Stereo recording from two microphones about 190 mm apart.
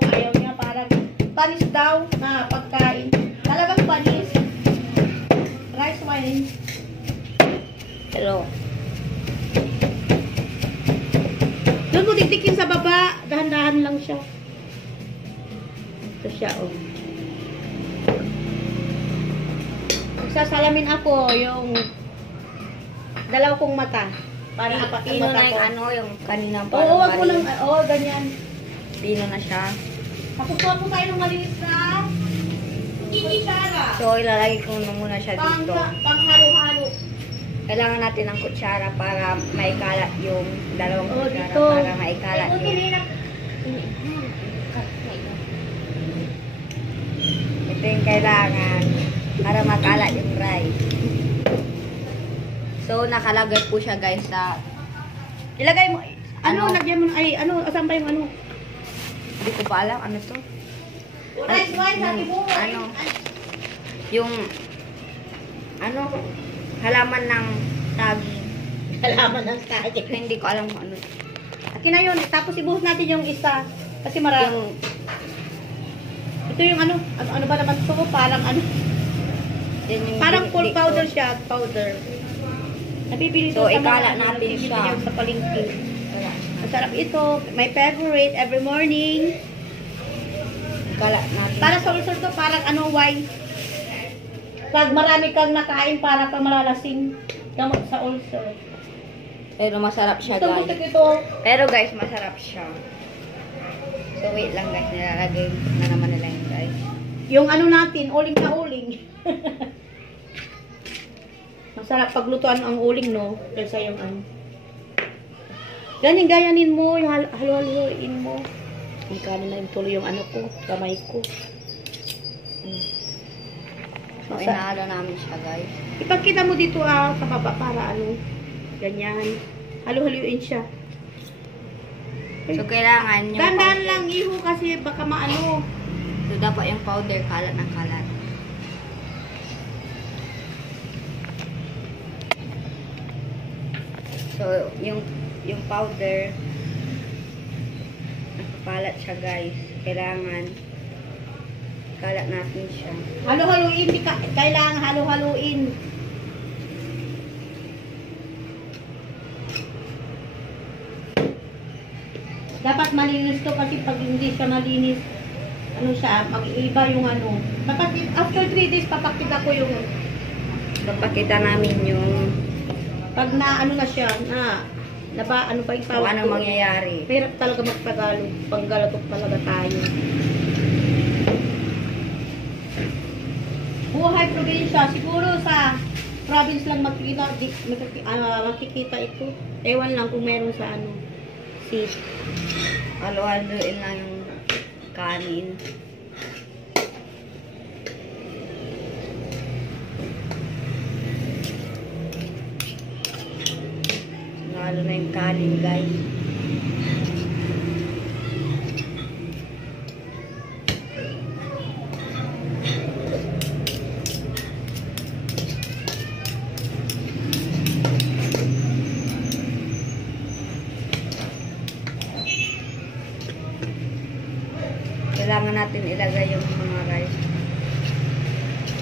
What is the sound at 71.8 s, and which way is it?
A woman's voice, 15° right (ahead or behind).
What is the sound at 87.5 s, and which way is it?
A woman's voice, 10° right (ahead or behind).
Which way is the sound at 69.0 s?
15° right (ahead or behind).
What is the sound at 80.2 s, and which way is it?
A woman's voice, 5° left (ahead or behind).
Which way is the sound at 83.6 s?
30° left (ahead or behind).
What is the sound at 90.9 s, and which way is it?
Speech, 30° left (ahead or behind).